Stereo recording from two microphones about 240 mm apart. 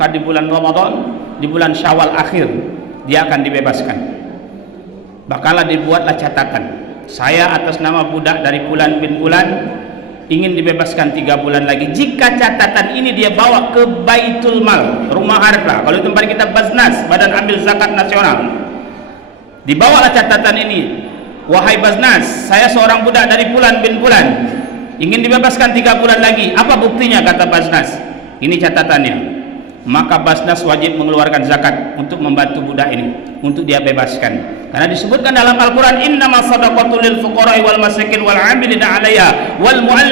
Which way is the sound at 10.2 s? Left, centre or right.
Right.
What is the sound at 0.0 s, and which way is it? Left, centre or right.
A man's voice, right.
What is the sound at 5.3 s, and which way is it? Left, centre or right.
A man's voice, right.